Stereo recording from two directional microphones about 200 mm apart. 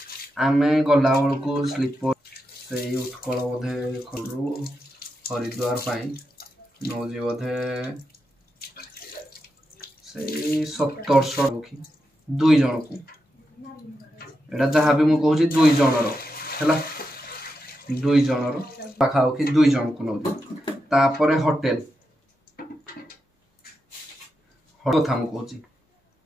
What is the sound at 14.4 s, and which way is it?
A man's voice, centre (ahead or behind).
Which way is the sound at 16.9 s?
50° left (ahead or behind).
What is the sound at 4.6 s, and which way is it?
Water tap, 50° left (ahead or behind).